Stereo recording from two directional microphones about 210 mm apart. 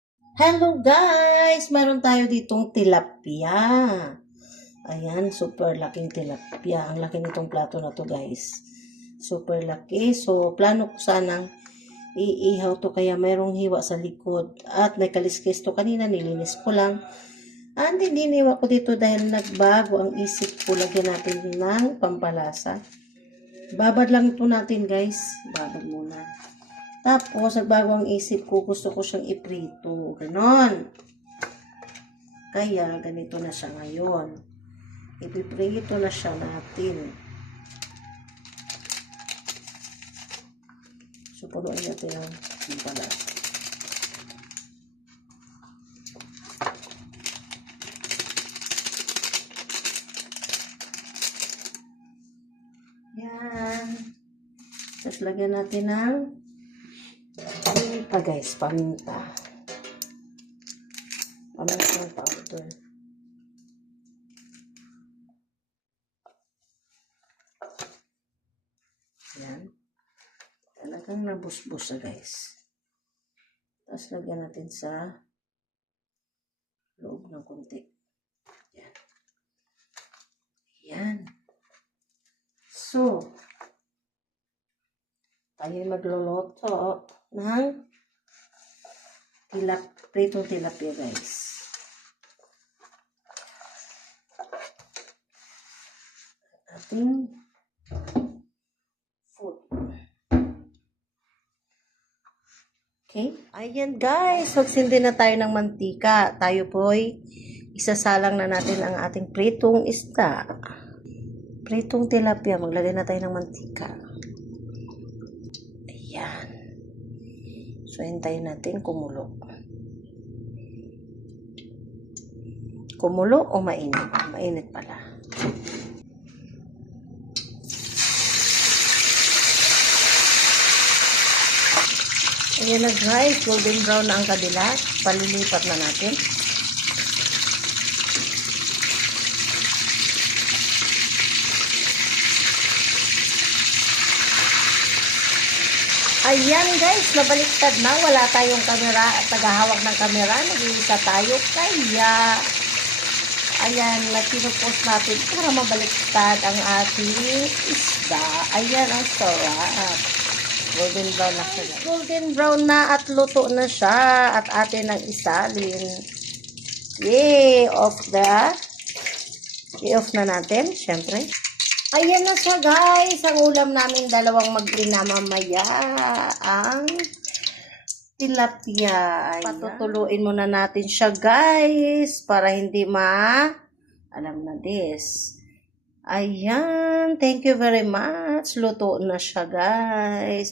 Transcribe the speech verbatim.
Hello guys! Meron tayo ditong tilapia. Ayan, super laking tilapia. Ang laki nitong plato na to guys. Super laki. So, plano ko sanang iihaw to kaya mayroong hiwa sa likod. At may kaliskis to kanina, nilinis ko lang. And diniwa ko dito dahil nagbago ang isip ko. Lagyan natin ng pampalasa. Babad lang ito natin guys. Babad muna. Tapos, nagbago ang isip ko, gusto ko siyang iprito. Ganon. Kaya, ganito na siya ngayon. Ipiprito na siya natin. So, punuin natin ang pampalasa. Yan. Tapos, lagyan natin ng paminta guys, paminta. Paminta powder. Yan. Talagang nabusbos na guys. Tapos lagyan natin sa loob ng konti. Yan. Yan. So, tayo magluluto ng tilap, pritong tilapia guys. Ating food. Okay. Ayan guys, magsindi na tayo ng mantika. Tayo po'y isasalang na natin ang ating pritong isda. Pritong tilapia, maglagay na tayo ng mantika. Ayan. So, hintayin natin kumulo. Kumulo o mainit? Mainit pala. Ayan na guys, golden brown na ang kabila. Palilipat na natin. Ayan guys, nabaliktad na. Wala tayong kamera at tagahawak ng kamera. Nag-iisa tayo. Kaya, ayan, nakinupost natin para mabaliktad ang ating isda. Ayan ang sarap. Golden brown na siya. Golden brown na at luto na siya. At atin ang isalin. Yay! Off the... I-off na natin, syempre. Ayan na siya guys, ang ulam namin dalawang maglina mamaya, ang tilapia. Ayan. Patutuluin muna natin siya guys, para hindi ma, alam na this. Ayan, thank you very much, luto na siya guys.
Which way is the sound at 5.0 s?
35° left (ahead or behind).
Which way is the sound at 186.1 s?
10° right (ahead or behind).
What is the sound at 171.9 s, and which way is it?
A woman's voice, 20° right (ahead or behind).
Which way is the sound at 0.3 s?
20° left (ahead or behind).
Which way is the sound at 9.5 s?
30° left (ahead or behind).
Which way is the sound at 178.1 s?
15° right (ahead or behind).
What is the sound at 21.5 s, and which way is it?
Speech, 30° left (ahead or behind).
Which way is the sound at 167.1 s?
5° right (ahead or behind).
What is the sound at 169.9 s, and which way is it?
Speech, centre (ahead or behind).